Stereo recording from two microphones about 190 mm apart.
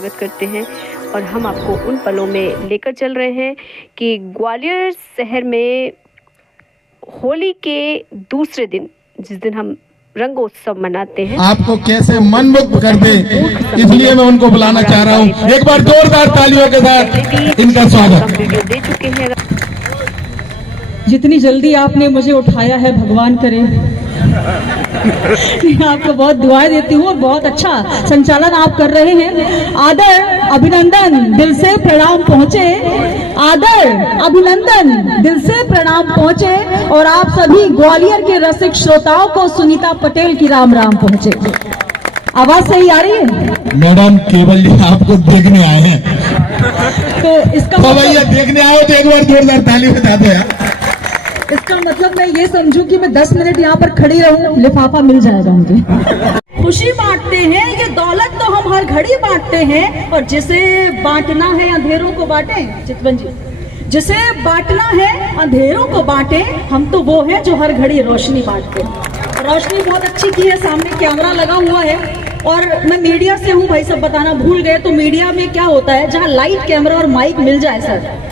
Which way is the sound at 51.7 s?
60° left (ahead or behind).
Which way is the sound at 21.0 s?
35° left (ahead or behind).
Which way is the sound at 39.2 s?
25° left (ahead or behind).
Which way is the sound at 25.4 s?
35° left (ahead or behind).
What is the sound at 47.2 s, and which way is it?
A man's voice, 30° left (ahead or behind).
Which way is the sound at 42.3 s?
30° left (ahead or behind).